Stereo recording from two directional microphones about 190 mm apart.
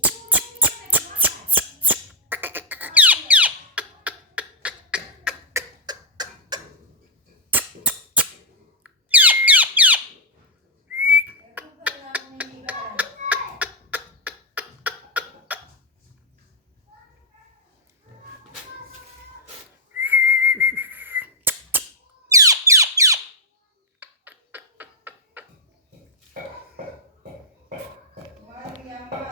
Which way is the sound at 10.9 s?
10° right (ahead or behind).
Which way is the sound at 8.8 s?
10° right (ahead or behind).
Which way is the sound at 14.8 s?
10° right (ahead or behind).